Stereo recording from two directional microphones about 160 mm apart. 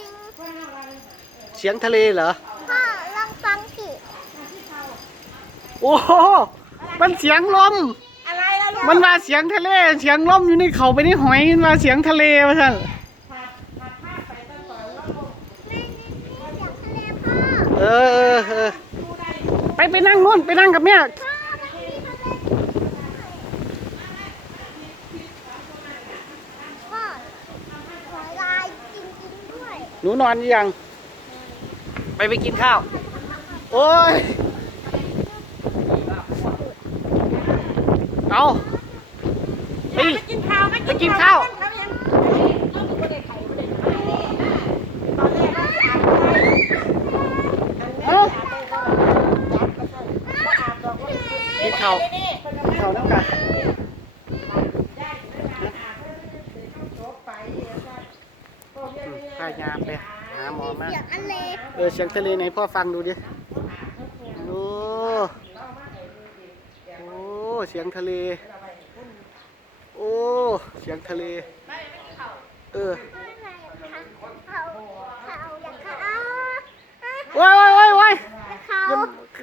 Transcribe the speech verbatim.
เสียงทะเลเหรอพ่อลองฟังสิโอ้โหมันเสียงลมอะไรล่ะลูกมันว่าเสียงทะเลเสียงลมอยู่ในเขาไปในหอยมันว่าเสียงทะเลว่าท่านเออเออไปไปนั่งนู่นไปนั่งกับแม่หนูนอนยังไปไปกินข้าวโอ้ยเอาไปกินข้าวไปกินข้าวกินข้าวกินข้าวน้ำกันพายามไปหาหมอมาเออเสียงทะเลไหนพ่อฟังดูดิโอ้โอ้เสียงทะเลโอ้เสียงทะเลเออว้ายว้ายว้าย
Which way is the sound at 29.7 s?
5° left (ahead or behind).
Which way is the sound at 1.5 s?
Centre (ahead or behind).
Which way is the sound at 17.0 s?
55° left (ahead or behind).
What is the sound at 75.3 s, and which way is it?
Baby cry, centre (ahead or behind).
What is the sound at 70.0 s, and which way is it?
Speech, 15° left (ahead or behind).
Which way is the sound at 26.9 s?
5° right (ahead or behind).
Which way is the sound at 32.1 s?
5° left (ahead or behind).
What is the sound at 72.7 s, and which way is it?
Speech, 10° left (ahead or behind).